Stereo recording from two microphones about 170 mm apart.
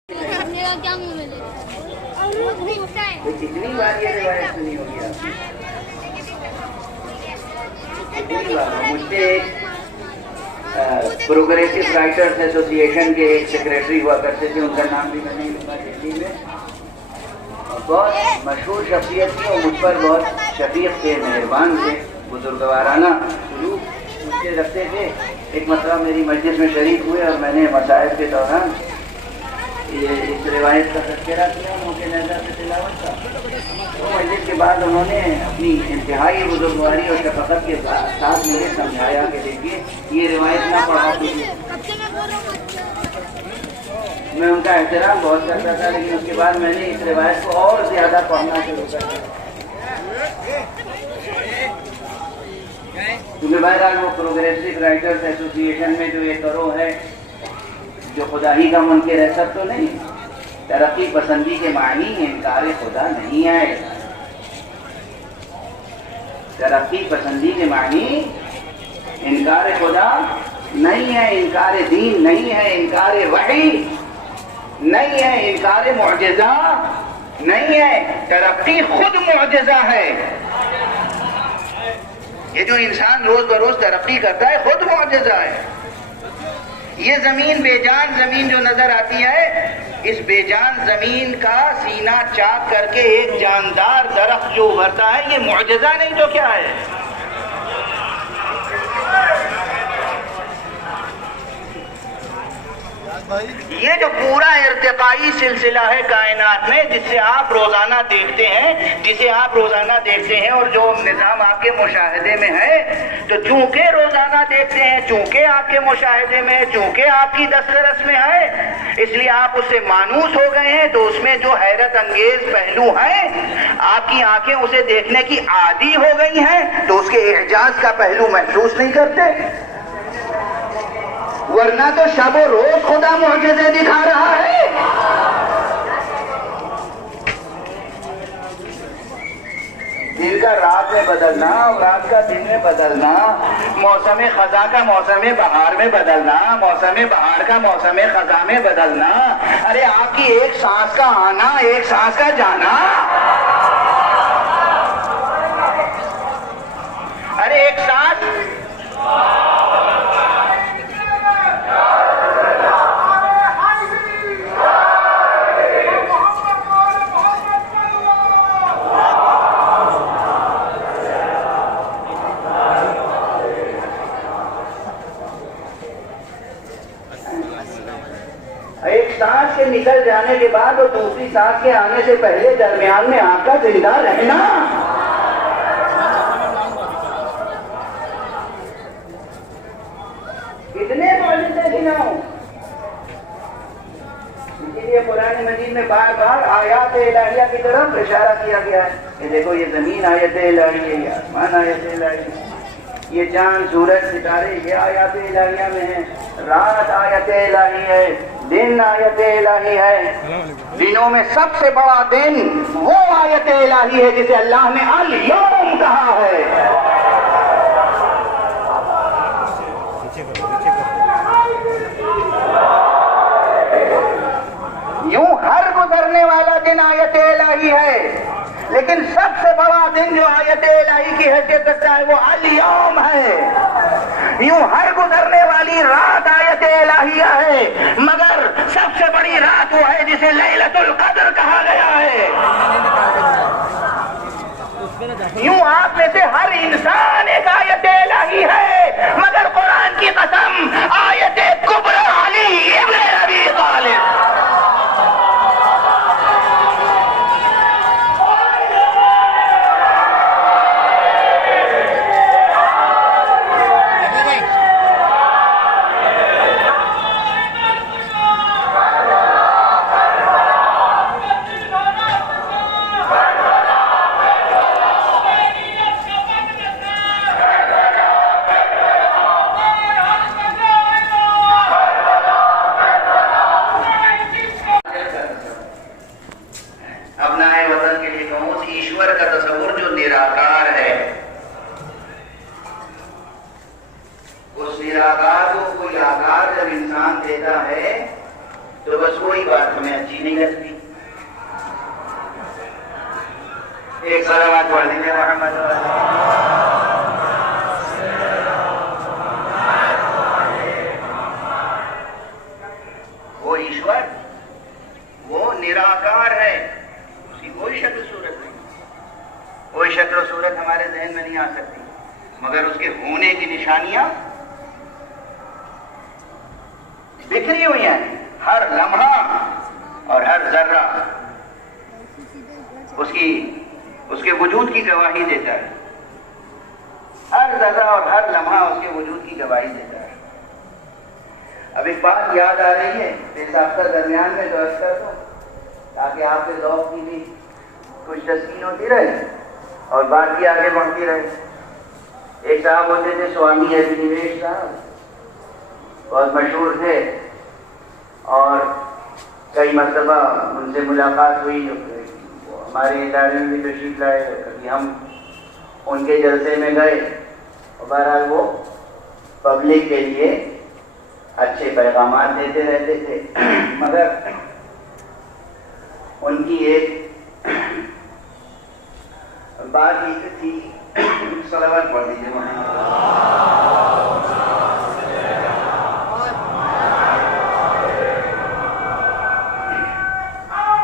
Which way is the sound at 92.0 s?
60° right (ahead or behind).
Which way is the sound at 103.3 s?
15° right (ahead or behind).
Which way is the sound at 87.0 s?
70° right (ahead or behind).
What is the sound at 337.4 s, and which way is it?
A man's voice, 30° left (ahead or behind).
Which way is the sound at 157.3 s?
30° right (ahead or behind).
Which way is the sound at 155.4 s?
15° right (ahead or behind).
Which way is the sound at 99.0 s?
15° right (ahead or behind).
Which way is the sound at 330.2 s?
45° left (ahead or behind).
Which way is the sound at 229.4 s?
25° left (ahead or behind).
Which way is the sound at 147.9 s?
60° left (ahead or behind).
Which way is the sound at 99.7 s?
Centre (ahead or behind).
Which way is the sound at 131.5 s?
Centre (ahead or behind).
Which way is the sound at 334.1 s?
40° left (ahead or behind).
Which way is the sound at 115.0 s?
45° right (ahead or behind).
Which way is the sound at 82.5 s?
75° right (ahead or behind).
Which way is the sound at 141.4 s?
35° left (ahead or behind).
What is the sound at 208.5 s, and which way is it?
A man's voice, 30° right (ahead or behind).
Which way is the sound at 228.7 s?
15° right (ahead or behind).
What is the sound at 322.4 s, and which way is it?
A man's voice, 85° right.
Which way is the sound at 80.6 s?
65° right (ahead or behind).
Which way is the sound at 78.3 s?
70° right (ahead or behind).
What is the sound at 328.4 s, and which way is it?
A man's voice, 20° left (ahead or behind).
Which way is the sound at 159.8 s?
45° right (ahead or behind).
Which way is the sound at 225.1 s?
25° right (ahead or behind).